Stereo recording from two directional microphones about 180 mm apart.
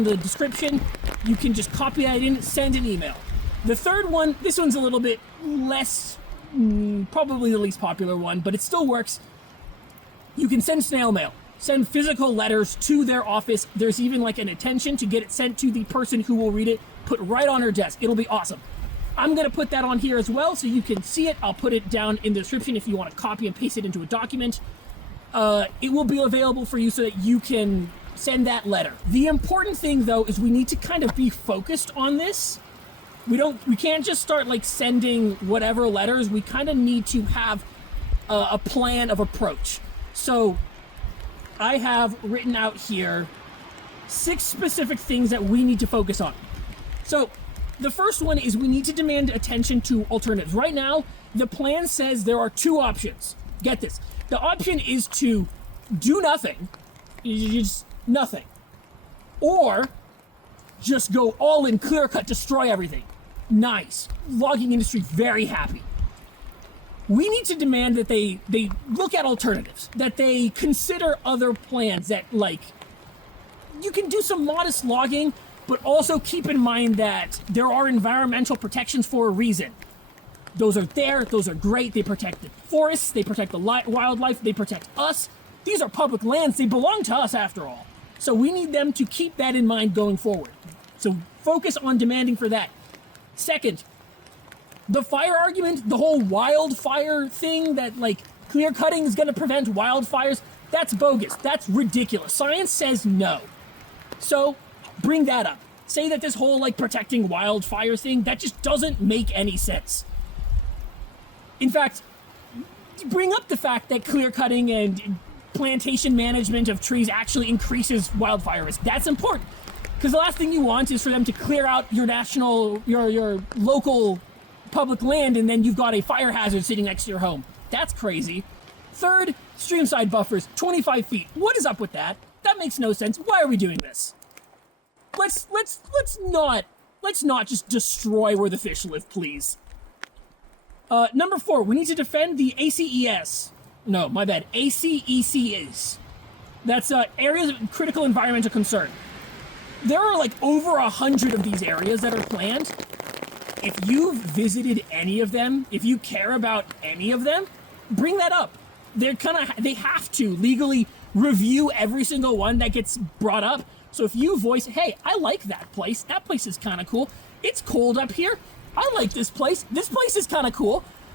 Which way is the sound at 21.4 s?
25° right (ahead or behind).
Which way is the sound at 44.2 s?
20° right (ahead or behind).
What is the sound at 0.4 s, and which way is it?
Speech, 25° right (ahead or behind).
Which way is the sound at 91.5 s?
20° right (ahead or behind).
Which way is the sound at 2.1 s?
25° right (ahead or behind).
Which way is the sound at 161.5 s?
25° right (ahead or behind).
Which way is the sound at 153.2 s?
55° right (ahead or behind).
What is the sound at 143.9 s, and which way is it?
Speech, 30° right (ahead or behind).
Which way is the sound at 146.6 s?
30° right (ahead or behind).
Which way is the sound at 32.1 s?
35° right (ahead or behind).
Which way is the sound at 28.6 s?
20° right (ahead or behind).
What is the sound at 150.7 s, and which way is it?
Speech, 25° right (ahead or behind).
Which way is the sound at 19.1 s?
20° right (ahead or behind).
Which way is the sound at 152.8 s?
55° right (ahead or behind).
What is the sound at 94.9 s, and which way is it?
Speech, 30° right (ahead or behind).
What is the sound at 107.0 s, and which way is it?
Speech, 35° right (ahead or behind).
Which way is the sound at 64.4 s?
25° right (ahead or behind).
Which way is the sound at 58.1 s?
25° right (ahead or behind).